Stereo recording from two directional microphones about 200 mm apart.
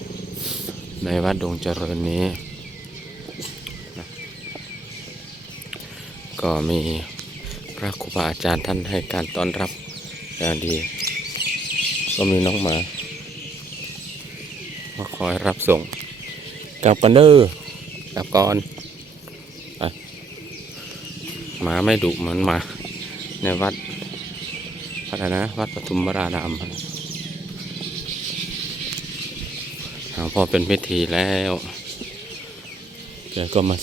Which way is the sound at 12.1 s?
15° left (ahead or behind).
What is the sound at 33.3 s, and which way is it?
Speech, 30° right (ahead or behind).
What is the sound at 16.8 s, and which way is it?
Speech, 35° right (ahead or behind).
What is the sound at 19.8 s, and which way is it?
Speech, 25° right (ahead or behind).